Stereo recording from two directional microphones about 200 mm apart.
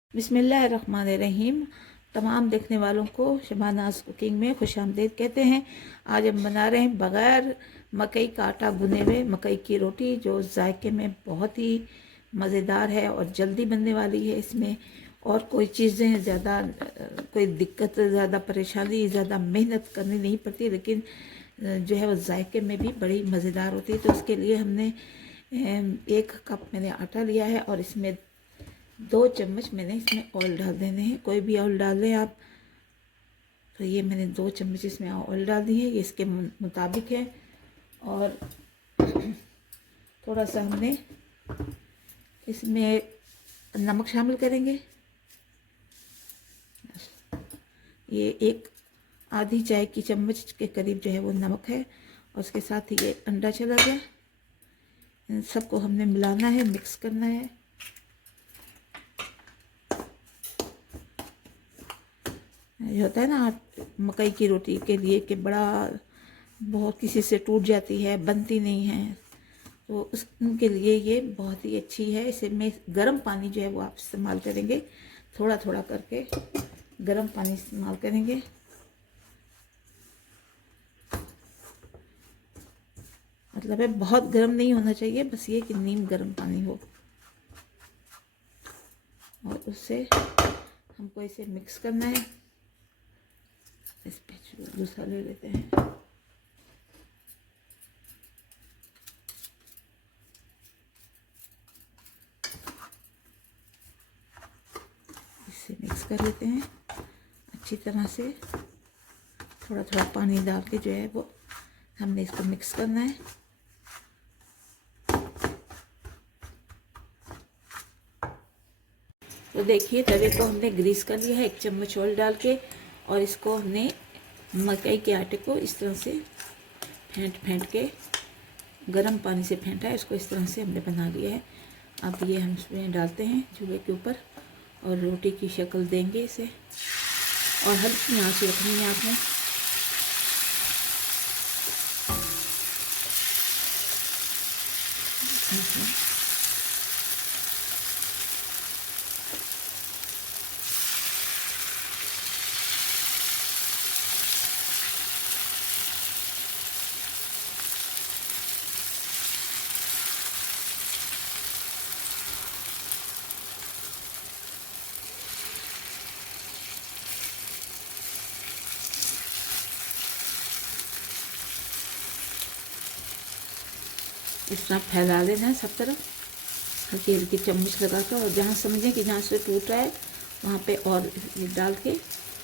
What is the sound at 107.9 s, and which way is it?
Speech, 55° left (ahead or behind).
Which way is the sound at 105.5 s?
60° left (ahead or behind).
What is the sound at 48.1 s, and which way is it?
Speech, 60° left (ahead or behind).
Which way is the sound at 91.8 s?
60° left (ahead or behind).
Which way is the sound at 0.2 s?
40° left (ahead or behind).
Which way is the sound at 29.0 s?
55° left (ahead or behind).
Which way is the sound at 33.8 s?
55° left (ahead or behind).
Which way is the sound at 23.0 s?
55° left (ahead or behind).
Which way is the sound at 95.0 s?
60° left (ahead or behind).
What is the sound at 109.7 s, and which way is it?
Speech, 55° left (ahead or behind).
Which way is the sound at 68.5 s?
55° left (ahead or behind).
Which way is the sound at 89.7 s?
60° left (ahead or behind).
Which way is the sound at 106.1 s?
55° left (ahead or behind).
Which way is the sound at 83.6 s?
55° left (ahead or behind).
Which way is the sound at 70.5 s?
55° left (ahead or behind).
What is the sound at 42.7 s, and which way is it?
Speech, 60° left (ahead or behind).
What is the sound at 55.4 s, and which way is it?
Speech, 60° left (ahead or behind).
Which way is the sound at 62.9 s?
60° left (ahead or behind).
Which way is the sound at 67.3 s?
55° left (ahead or behind).